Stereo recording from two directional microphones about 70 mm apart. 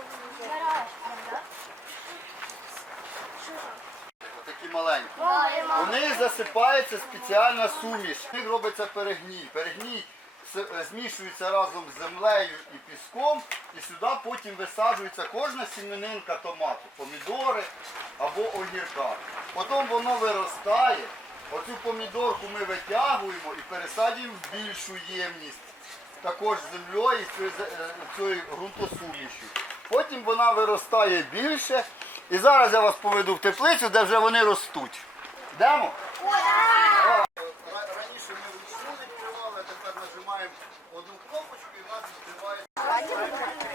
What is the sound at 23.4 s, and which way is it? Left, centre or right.
Speech, centre.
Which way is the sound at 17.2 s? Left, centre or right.
Centre.